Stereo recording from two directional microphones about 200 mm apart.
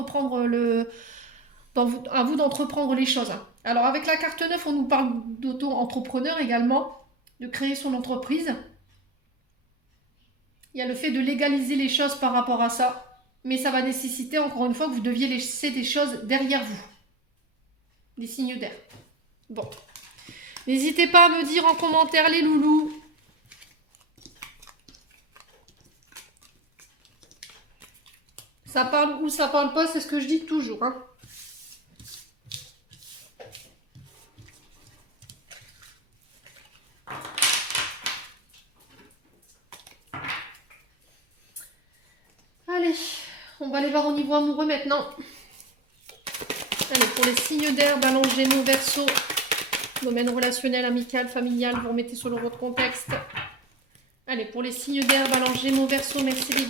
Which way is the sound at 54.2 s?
40° right (ahead or behind).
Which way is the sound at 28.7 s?
45° right (ahead or behind).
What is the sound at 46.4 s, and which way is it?
Typewriter, 30° right (ahead or behind).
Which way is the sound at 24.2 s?
15° right (ahead or behind).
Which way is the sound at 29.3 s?
25° right (ahead or behind).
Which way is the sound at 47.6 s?
40° right (ahead or behind).